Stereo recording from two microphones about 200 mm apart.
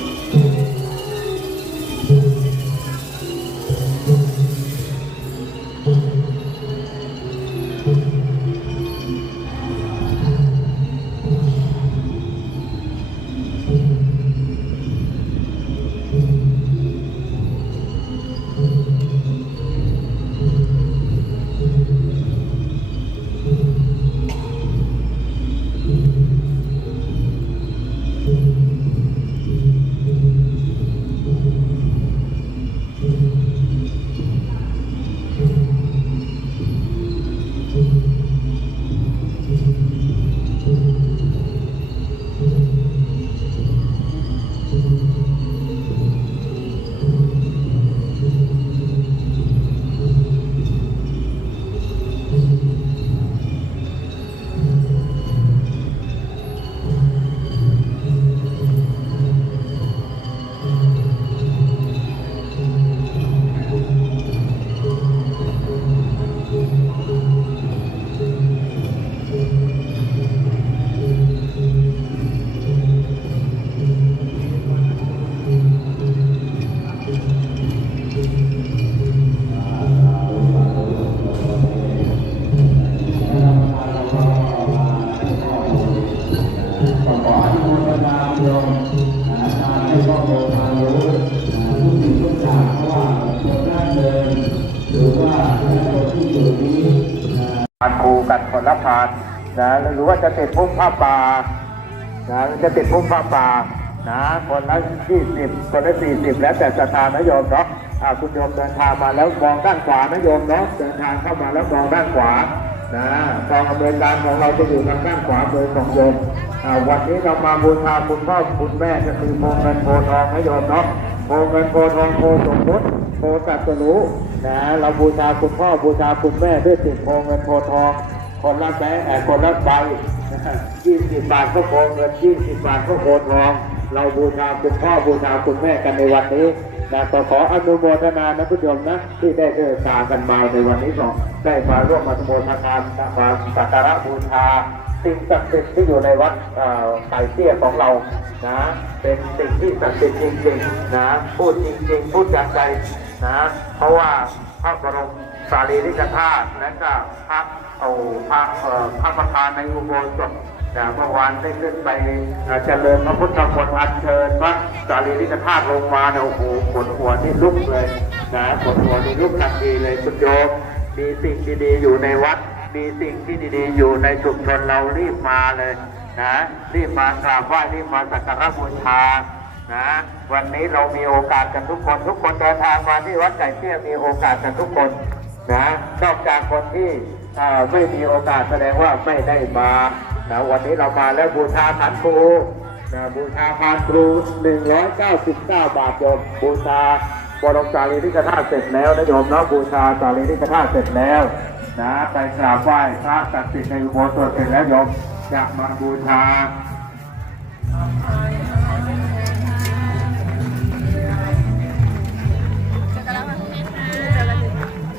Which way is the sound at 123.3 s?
30° right (ahead or behind).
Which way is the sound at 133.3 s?
30° right (ahead or behind).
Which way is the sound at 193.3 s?
60° left (ahead or behind).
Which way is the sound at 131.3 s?
30° right (ahead or behind).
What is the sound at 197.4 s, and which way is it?
Speech, centre (ahead or behind).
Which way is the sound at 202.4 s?
15° right (ahead or behind).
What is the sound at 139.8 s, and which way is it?
A man's voice, 40° right (ahead or behind).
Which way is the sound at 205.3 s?
50° right (ahead or behind).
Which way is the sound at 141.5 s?
35° right (ahead or behind).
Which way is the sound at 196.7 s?
30° left (ahead or behind).